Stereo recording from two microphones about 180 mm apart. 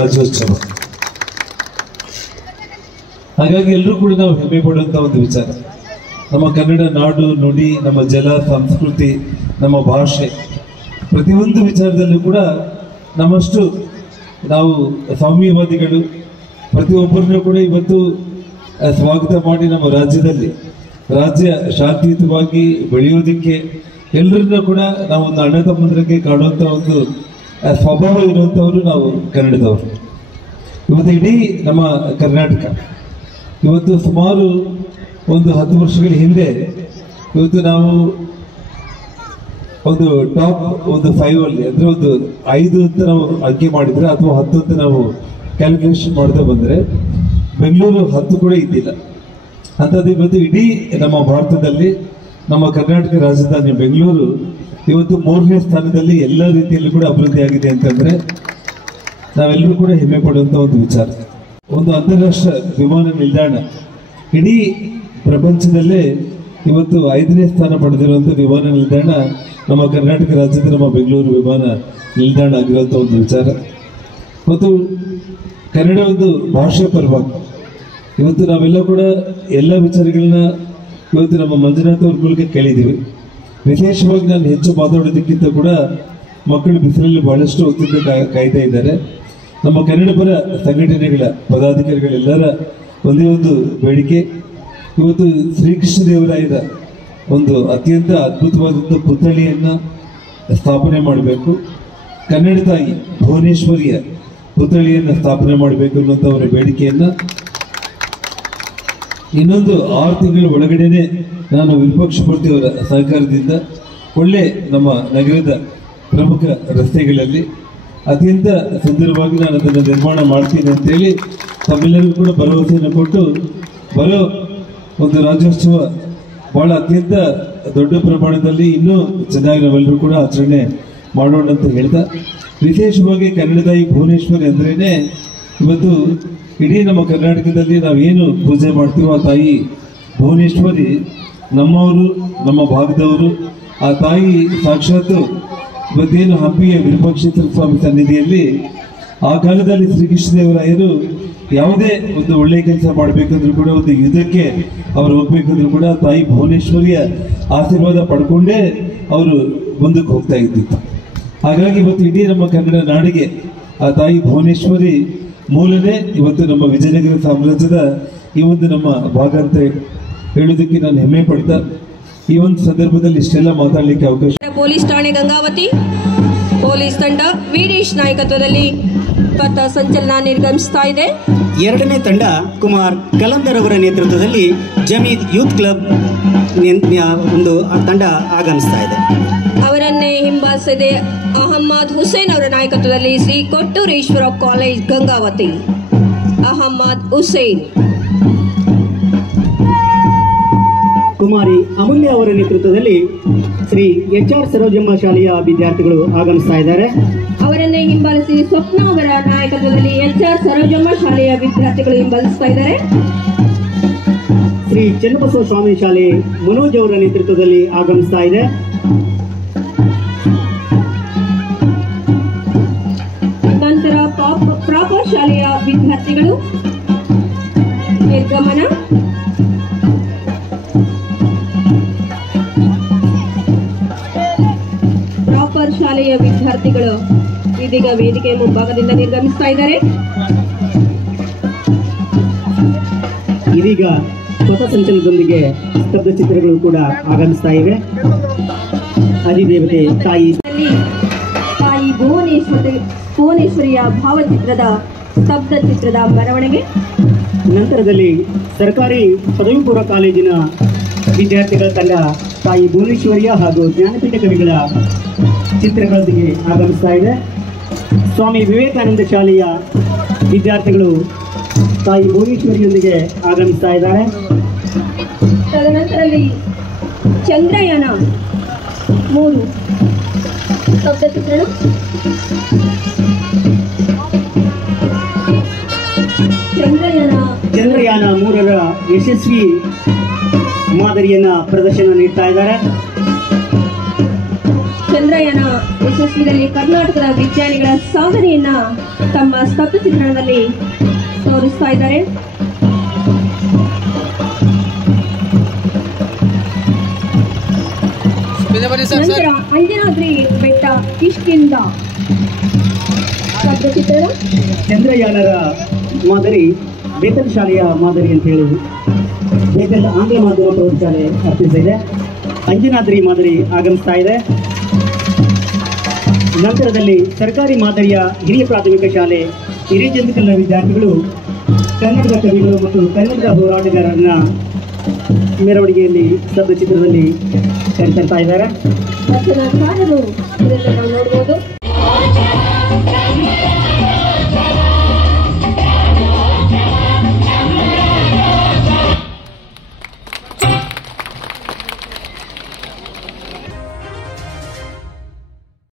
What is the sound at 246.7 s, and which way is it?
Speech, 55° right (ahead or behind).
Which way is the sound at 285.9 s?
10° right (ahead or behind).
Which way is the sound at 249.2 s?
60° right (ahead or behind).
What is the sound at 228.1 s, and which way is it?
Speech, 60° right (ahead or behind).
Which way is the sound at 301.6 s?
60° right (ahead or behind).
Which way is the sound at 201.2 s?
60° right (ahead or behind).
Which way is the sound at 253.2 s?
55° right (ahead or behind).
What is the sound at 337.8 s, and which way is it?
A man's voice, 65° right (ahead or behind).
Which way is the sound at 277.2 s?
60° right (ahead or behind).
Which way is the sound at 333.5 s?
55° right (ahead or behind).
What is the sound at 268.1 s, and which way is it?
Speech, 60° right (ahead or behind).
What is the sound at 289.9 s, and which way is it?
Music, 10° right (ahead or behind).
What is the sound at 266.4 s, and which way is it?
Speech, 45° right (ahead or behind).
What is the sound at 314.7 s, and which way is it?
Speech, 55° right (ahead or behind).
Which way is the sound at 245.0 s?
5° right (ahead or behind).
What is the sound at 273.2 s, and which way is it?
Speech, 60° right (ahead or behind).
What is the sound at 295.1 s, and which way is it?
A man's voice, 60° right (ahead or behind).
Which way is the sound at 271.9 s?
45° right (ahead or behind).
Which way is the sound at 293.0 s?
10° right (ahead or behind).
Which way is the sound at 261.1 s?
60° right (ahead or behind).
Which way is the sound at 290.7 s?
60° right (ahead or behind).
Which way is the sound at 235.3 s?
60° right (ahead or behind).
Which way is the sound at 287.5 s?
60° right (ahead or behind).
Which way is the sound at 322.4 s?
60° right (ahead or behind).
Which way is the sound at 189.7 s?
65° right (ahead or behind).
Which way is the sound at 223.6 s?
60° right (ahead or behind).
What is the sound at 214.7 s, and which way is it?
Speech, 60° right (ahead or behind).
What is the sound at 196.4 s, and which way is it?
A man's voice, 65° right (ahead or behind).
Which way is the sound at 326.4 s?
60° right (ahead or behind).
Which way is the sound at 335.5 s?
55° right (ahead or behind).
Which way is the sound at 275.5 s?
50° right (ahead or behind).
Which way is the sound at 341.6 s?
45° left (ahead or behind).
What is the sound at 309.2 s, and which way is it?
Speech, 60° right (ahead or behind).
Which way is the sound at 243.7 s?
60° right (ahead or behind).